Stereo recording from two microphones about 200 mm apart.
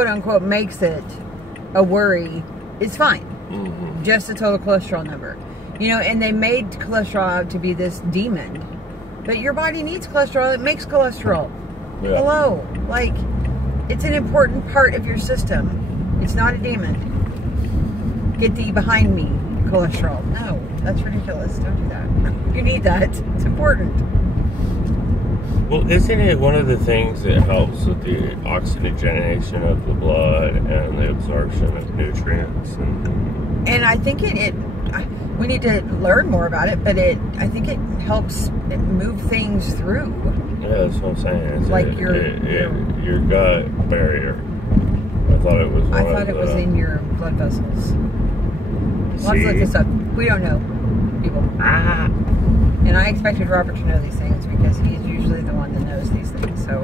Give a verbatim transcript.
quote unquote makes it a worry is fine. Mm-hmm. Just the total cholesterol number. You know, and they made cholesterol out to be this demon. But your body needs cholesterol. It makes cholesterol. Yeah. Hello. Like, it's an important part of your system. It's not a demon. Get thee behind me, cholesterol. No, that's ridiculous. Don't do that. You need that. It's important. Well, isn't it one of the things that helps with the oxygenation of the blood and the absorption of nutrients? And, and I think it, it, we need to learn more about it, but it, I think it helps move things through. Yeah, that's what I'm saying. It's like it, your, it, it, your gut barrier. I thought it was one I thought of it the, was in your blood vessels. Let's look this up. We don't know, people. Ah. And I expected Robert to know these things because he's usually the one that knows these things. So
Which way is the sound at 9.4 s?
15° right (ahead or behind).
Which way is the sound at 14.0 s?
15° right (ahead or behind).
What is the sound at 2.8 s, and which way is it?
Speech, 15° right (ahead or behind).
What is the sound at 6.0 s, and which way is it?
Speech, 15° right (ahead or behind).